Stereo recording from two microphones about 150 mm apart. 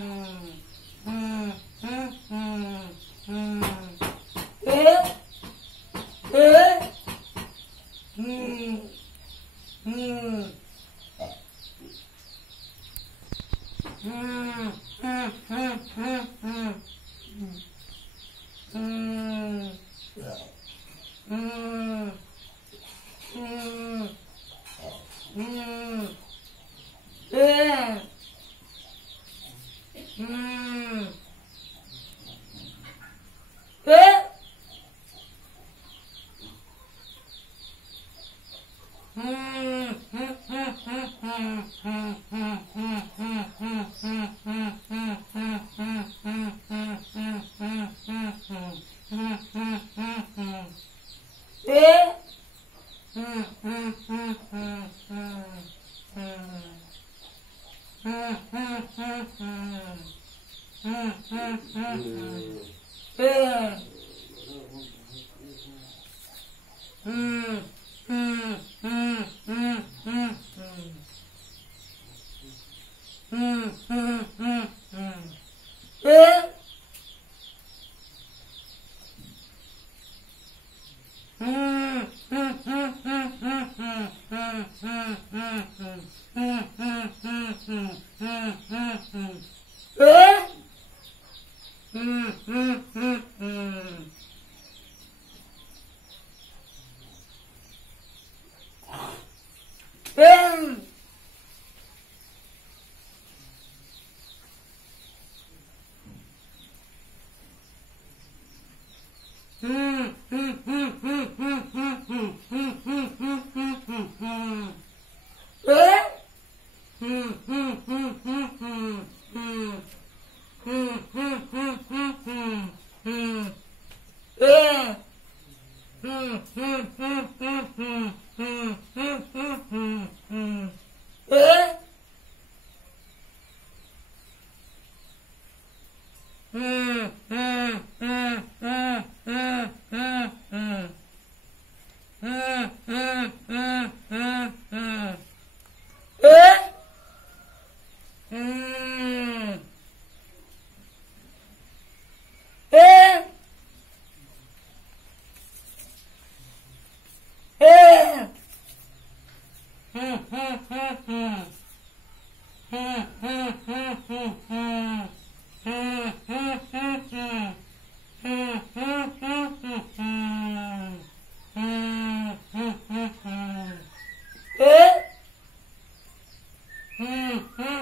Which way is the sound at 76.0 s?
20° left (ahead or behind).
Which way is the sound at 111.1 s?
20° left (ahead or behind).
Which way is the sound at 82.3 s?
20° left (ahead or behind).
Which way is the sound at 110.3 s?
20° left (ahead or behind).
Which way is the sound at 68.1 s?
25° left (ahead or behind).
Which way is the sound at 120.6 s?
25° left (ahead or behind).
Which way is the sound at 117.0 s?
15° left (ahead or behind).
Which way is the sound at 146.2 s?
5° left (ahead or behind).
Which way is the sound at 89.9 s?
15° left (ahead or behind).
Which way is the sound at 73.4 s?
15° left (ahead or behind).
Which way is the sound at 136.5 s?
10° left (ahead or behind).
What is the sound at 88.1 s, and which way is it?
Bird, 15° left (ahead or behind).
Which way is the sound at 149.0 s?
10° left (ahead or behind).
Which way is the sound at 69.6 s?
20° left (ahead or behind).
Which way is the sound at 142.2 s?
Centre (ahead or behind).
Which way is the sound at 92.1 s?
15° left (ahead or behind).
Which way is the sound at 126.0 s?
15° left (ahead or behind).